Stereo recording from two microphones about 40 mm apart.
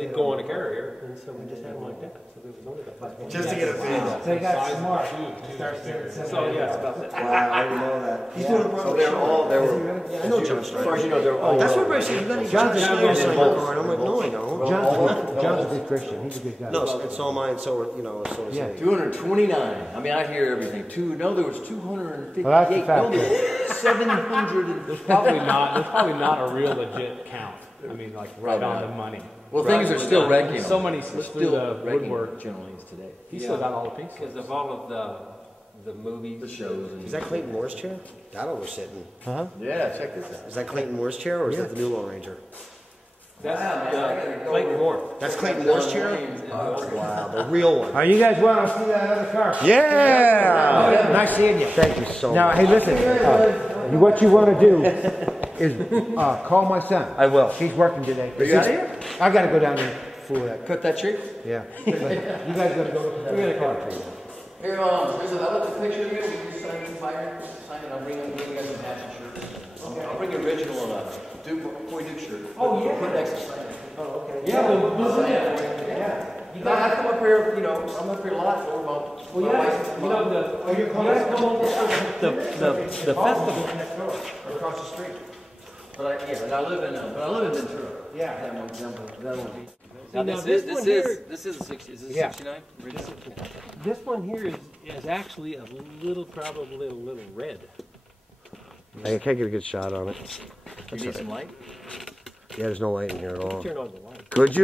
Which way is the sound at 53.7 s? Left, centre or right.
Centre.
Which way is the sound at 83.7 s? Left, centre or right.
Centre.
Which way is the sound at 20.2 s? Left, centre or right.
Left.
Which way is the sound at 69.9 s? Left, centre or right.
Centre.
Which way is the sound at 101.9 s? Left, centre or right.
Centre.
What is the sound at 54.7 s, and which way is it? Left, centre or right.
A man's voice, right.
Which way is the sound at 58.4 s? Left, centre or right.
Left.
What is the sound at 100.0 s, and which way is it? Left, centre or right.
Speech, centre.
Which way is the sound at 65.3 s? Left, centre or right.
Centre.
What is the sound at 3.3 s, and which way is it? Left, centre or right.
A man's voice, centre.